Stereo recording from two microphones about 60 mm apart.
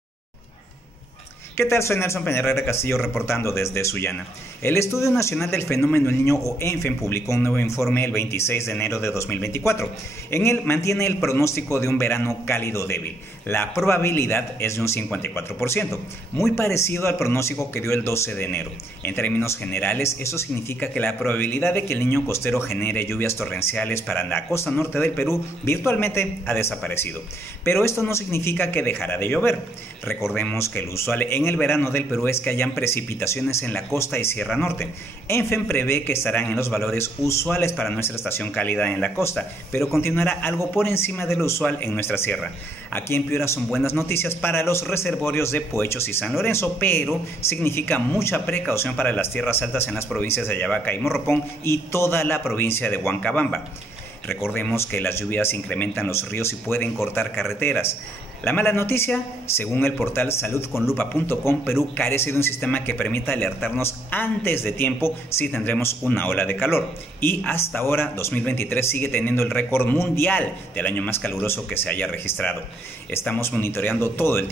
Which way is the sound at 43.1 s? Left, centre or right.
Left.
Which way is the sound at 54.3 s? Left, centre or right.
Left.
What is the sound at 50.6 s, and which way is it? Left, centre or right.
Speech, left.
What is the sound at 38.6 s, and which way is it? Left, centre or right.
Speech, left.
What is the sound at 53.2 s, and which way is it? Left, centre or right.
Speech, left.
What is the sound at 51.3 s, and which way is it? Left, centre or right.
A man's voice, left.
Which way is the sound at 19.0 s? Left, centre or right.
Left.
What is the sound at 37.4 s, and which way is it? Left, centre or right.
Speech, left.